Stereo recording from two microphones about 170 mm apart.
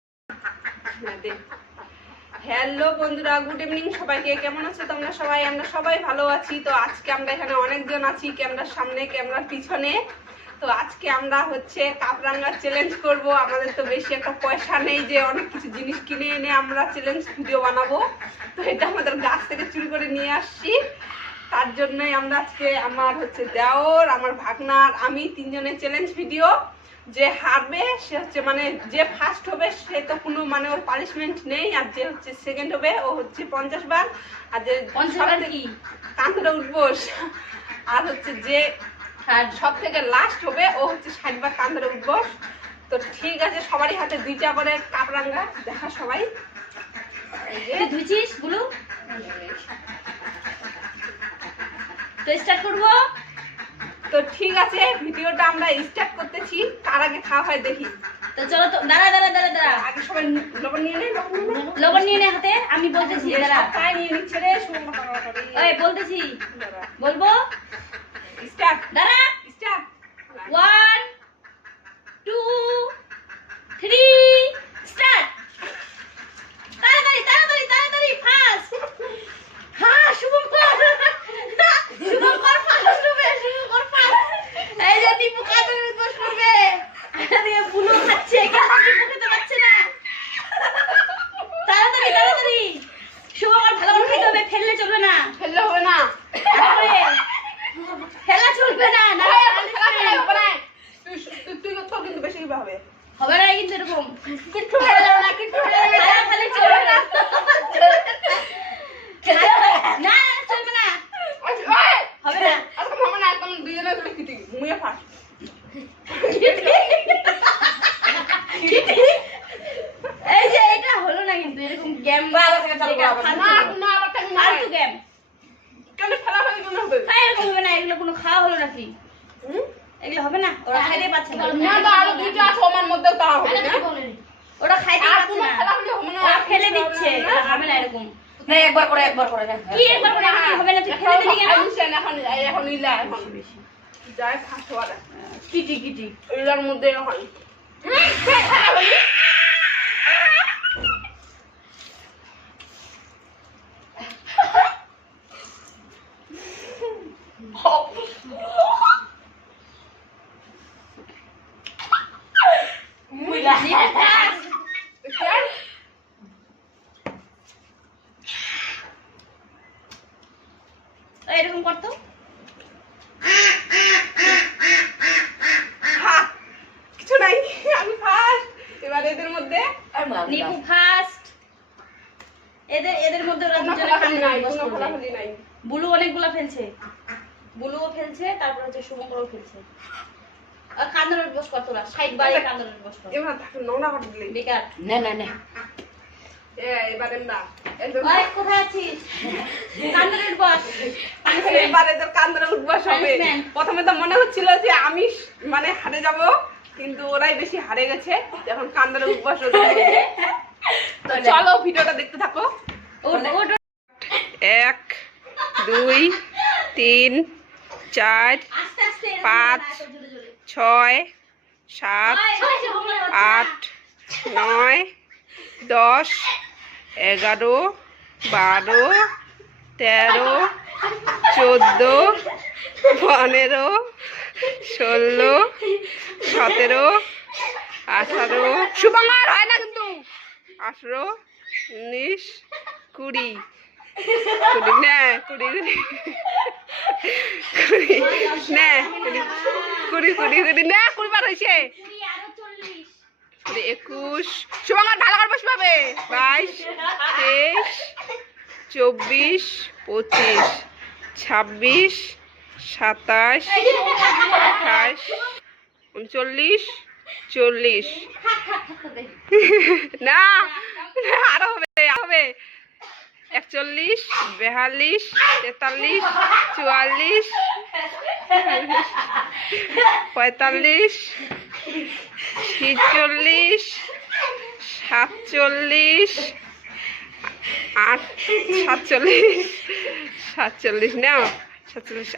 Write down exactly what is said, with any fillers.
Hello বন্ধুরা, good evening সবাইকে। কেমন আছো তোমরা সবাই? আমরা সবাই ভালো আছি। তো আজকে আমরা এখানে অনেকজন আছি, ক্যামেরার সামনে ক্যামেরার পিছনে। তো আজকে আমরা হচ্ছে কাপ রান্নার চ্যালেঞ্জ করব। আমাদের তো বেশি একটা পয়সা নেই যে অনেক কিছু জিনিস কিনে এনে আমরা চ্যালেঞ্জ ভিডিও বানাবো। তো এটা আমাদের গাছ থেকে চুরি করে নিয়ে আসছি। তার জন্যই আমরা আজকে আমার হচ্ছে দেওর, আমার ভাগনার, আমি তিনজনের চ্যালেঞ্জ ভিডিও। যে হারবে সে হচ্ছে মানে যে ফার্স্ট হবে সে তো কোনো মানে ওর পানিশমেন্ট নেই, আর যে হচ্ছে সেকেন্ড হবে ও হচ্ছে পঞ্চাশ বার, আর যে কান্তটা উঠবোস, আর হচ্ছে যে সব থেকে লাস্ট হবে ও হচ্ছে ষাট বার কান্তটা উঠবোস। তো ঠিক আছে, সবারই হাতে দুইটা করে কাপ রাঙ্গা দেখা সবাই। ধুইছিস গুলো তো স্টার্ট করবো। তো ঠিক আছে, ভিডিওটা আমরা স্টার্ট করতেছি। কার আগে খাওয়া হয় দেখি। তো চলো, তো দাঁড়া দাঁড়া দাঁড়া দাঁড়া আগে সবাই লবণ নিয়ে নে, লবণ নিয়ে নে হাতে। আমি বলতেছি, দাঁড়া কাই নিয়ে নিচ্ছে রে, এই বলতেছি, বলবো স্টার্ট। দাঁড়া start. One two three start. তাড়াতাড়ি তাড়াতাড়ি তাড়াতাড়ি ফাস্ট। হ্যাঁ শুভম কর, শুভম কর ফাস্ট হবে, শুভম কর ফাস্ট। এই যে দীপু কাদের বস করবে, আরে বুলো খাচ্ছে কিন্তু দীপু খেতে পারছে না। তাড়াতাড়ি তাড়াতাড়ি শুভম আর ভালো করে খেতে হবে, ফেললে চলবে না, ফেললে হবে না, আরে ফেলা চলবে না, না ফেলা হবে না। তুই তুই তো কিন্তু বেশি কি হবে হবে না, কিন্তু এরকম কিন্তু ফেলা যাবে না, কিন্তু ফেলা যাবে না, ফেলে চলবে না, না চলবে না, হবে না, আজকে হবে না। একদম দুইজনে তুমি কিটি মুয়ে ফাস এই যে এটা হলো না, কিন্তু এরকম গেম বাবা থেকে চালু করা না, না আবার টাইম না, আর তো গেম কেন ফেলা হয়ে গেল হবে, তাই এরকম হবে না। এগুলো কোনো খাওয়া হলো নাকি? হুম এগুলো হবে না, ওরা খাইতে পাচ্ছে না, না তো আর দুইটা আছে আমার মধ্যেও তা হবে না, ওরা খাইতে পাচ্ছে না, ফেলা হলে হবে না, ওরা ফেলে দিচ্ছে, হবে না এরকম। না একবার করে একবার করে না, কি একবার করে হবে না, তুই ফেলে দিলি কেন? এখন এখন ইলা এখন বেশি যায় ফাস্ট ওয়ালা কিটি কিটি ইলার মধ্যে হয়। মুইলা এরকম করতো কিছু নাই। আমি ফার্স্ট, এবার এদের মধ্যে নিপু ফার্স্ট, এদের এদের মধ্যে ওরা দুজনে খালি নাই, কোনো ফলাফলি নাই। বুলু অনেকগুলা ফেলছে, বুলুও ফেলছে, তারপর হচ্ছে শুভঙ্করও ফেলছে। আর কান্দনের বস কত না, ষাট বারে কান্দনের বস কত, এবার তাকে নোনা করে দিলে বেকার। না না না এ এবারে না একদম ভাই কোথায় আছিস? কান্দনের বস এবারে তো কান্দনের উঠবস হবে। প্রথমে তো মনে হচ্ছিল যে আমি মানে হারে যাব, কিন্তু ওরাই বেশি হারে গেছে, এখন কান্দনের উঠবস হবে। তো চলো ভিডিওটা দেখতে থাকো। এক দুই তিন চার পাঁচ ছয় সাত আট নয় দশ এগারো বারো তেরো চোদ্দো পনেরো ষোলো সতেরো আঠারো, শুভঙ্কর হয় না কিন্তু, আঠারো উনিশ কুড়ি কুড়ি না কুড়ি কুড়ি না কুড়ি কুড়ি কুড়ি না কুড়ি বার হয়েছে, একুশ, শুভঙ্কর ভালো করে বসে পাবে, বাইশ তেইশ চব্বিশ পঁচিশ ছাব্বিশ সাতাশ আঠাশ উনচল্লিশ চল্লিশ না আরো হবে হবে একচল্লিশ বিয়াল্লিশ তেতাল্লিশ চুয়াল্লিশ পঁয়তাল্লিশ ছিচল্লিশ সাতচল্লিশ আট সাতচল্লিশ সাতচল্লিশ না সাতচল্লিশ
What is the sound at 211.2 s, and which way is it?
A woman's voice, centre (ahead or behind).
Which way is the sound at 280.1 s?
15° left (ahead or behind).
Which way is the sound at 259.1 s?
5° left (ahead or behind).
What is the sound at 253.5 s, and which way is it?
Speech, 5° left (ahead or behind).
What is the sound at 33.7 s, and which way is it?
A woman's voice, centre (ahead or behind).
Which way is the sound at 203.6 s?
5° right (ahead or behind).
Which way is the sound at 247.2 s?
Centre (ahead or behind).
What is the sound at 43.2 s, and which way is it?
A woman's voice, 5° right (ahead or behind).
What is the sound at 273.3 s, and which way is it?
Speech, 5° left (ahead or behind).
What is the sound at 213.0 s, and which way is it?
Speech, 55° left (ahead or behind).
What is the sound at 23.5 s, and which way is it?
A woman's voice, centre (ahead or behind).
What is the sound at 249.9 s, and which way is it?
Speech, centre (ahead or behind).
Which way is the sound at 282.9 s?
5° left (ahead or behind).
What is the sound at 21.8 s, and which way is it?
Speech, 10° right (ahead or behind).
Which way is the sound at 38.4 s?
Centre (ahead or behind).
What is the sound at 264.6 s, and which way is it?
A woman's voice, centre (ahead or behind).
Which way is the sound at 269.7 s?
5° left (ahead or behind).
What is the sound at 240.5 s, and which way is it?
Speech, centre (ahead or behind).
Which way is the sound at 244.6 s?
Centre (ahead or behind).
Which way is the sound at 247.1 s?
Centre (ahead or behind).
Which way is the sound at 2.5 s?
5° right (ahead or behind).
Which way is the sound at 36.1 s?
5° right (ahead or behind).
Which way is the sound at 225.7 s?
Centre (ahead or behind).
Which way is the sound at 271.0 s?
5° left (ahead or behind).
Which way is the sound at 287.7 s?
Centre (ahead or behind).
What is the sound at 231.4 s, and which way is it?
A woman's voice, centre (ahead or behind).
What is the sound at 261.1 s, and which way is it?
A woman's voice, 5° left (ahead or behind).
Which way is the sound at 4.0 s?
5° right (ahead or behind).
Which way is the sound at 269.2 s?
5° left (ahead or behind).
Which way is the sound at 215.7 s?
Centre (ahead or behind).